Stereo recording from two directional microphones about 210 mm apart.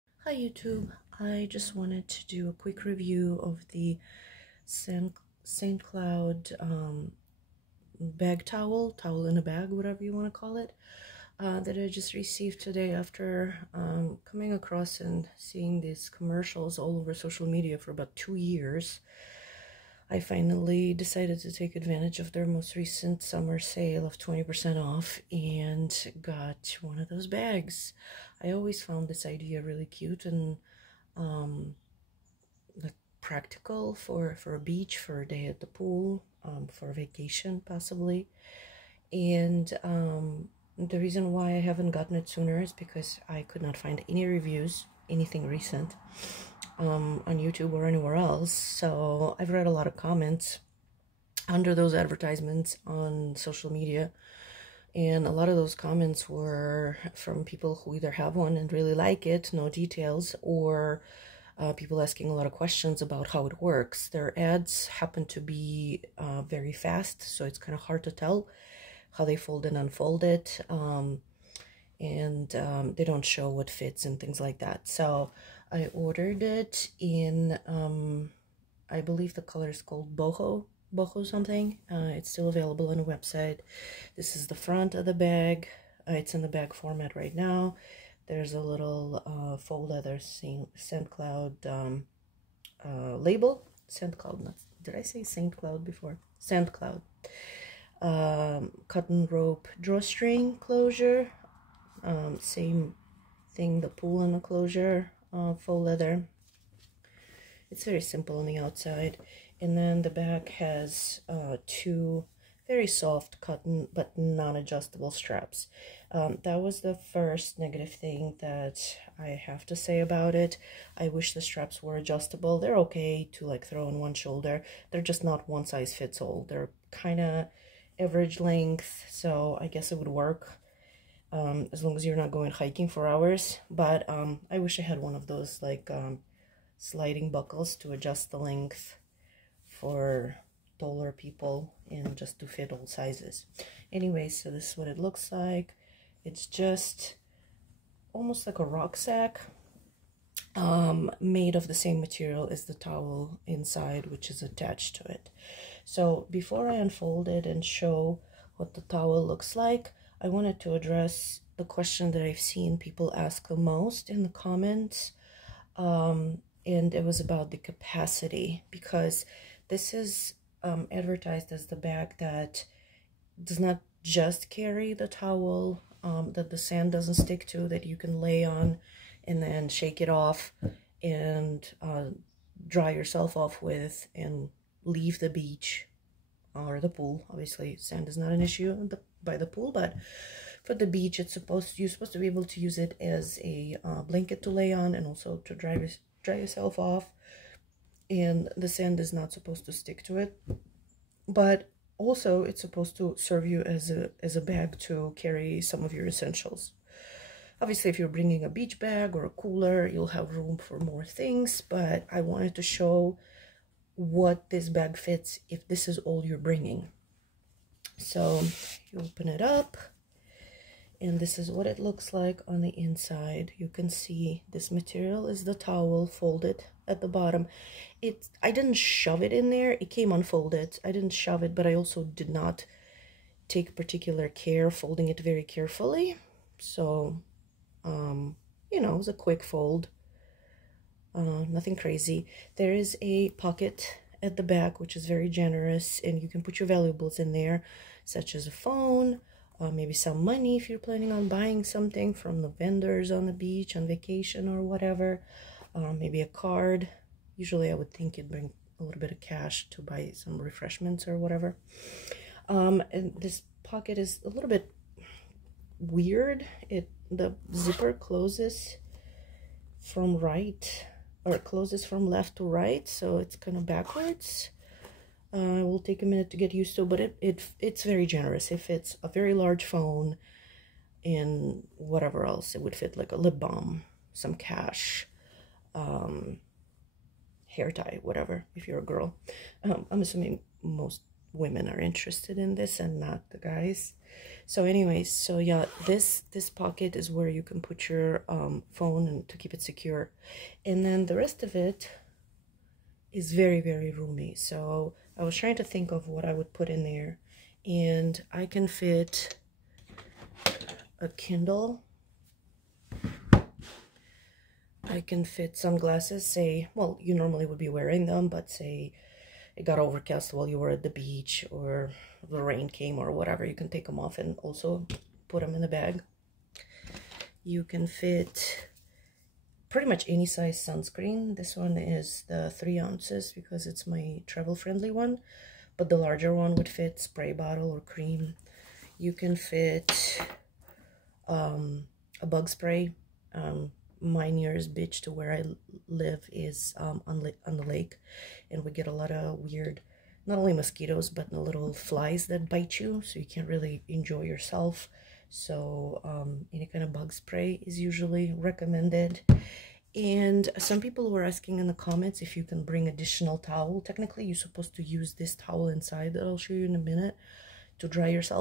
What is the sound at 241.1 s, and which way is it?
Speech, 40° right (ahead or behind).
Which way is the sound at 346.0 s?
45° right (ahead or behind).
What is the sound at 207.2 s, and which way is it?
Speech, 45° right (ahead or behind).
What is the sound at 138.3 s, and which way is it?
Speech, 40° right (ahead or behind).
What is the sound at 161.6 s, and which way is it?
Speech, 40° right (ahead or behind).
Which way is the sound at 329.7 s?
40° right (ahead or behind).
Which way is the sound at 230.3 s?
40° right (ahead or behind).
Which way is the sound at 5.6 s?
40° right (ahead or behind).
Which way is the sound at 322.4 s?
40° right (ahead or behind).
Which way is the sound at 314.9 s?
50° right (ahead or behind).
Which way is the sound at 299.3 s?
40° right (ahead or behind).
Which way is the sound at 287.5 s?
40° right (ahead or behind).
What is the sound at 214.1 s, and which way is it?
Speech, 45° right (ahead or behind).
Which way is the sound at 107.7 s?
45° right (ahead or behind).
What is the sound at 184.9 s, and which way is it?
Speech, 45° right (ahead or behind).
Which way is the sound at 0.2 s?
40° right (ahead or behind).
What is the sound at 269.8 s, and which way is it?
Speech, 40° right (ahead or behind).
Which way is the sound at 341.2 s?
40° right (ahead or behind).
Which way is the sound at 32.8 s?
45° right (ahead or behind).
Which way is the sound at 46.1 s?
40° right (ahead or behind).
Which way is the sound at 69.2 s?
45° right (ahead or behind).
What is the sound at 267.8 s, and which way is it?
Speech, 40° right (ahead or behind).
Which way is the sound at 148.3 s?
35° right (ahead or behind).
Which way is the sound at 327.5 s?
50° right (ahead or behind).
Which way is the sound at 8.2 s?
45° right (ahead or behind).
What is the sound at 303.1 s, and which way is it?
Speech, 40° right (ahead or behind).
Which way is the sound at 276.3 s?
40° right (ahead or behind).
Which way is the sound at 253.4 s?
40° right (ahead or behind).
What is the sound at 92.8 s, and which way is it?
Speech, 40° right (ahead or behind).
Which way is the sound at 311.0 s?
45° right (ahead or behind).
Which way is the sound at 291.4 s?
45° right (ahead or behind).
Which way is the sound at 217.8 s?
40° right (ahead or behind).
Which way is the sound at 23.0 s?
40° right (ahead or behind).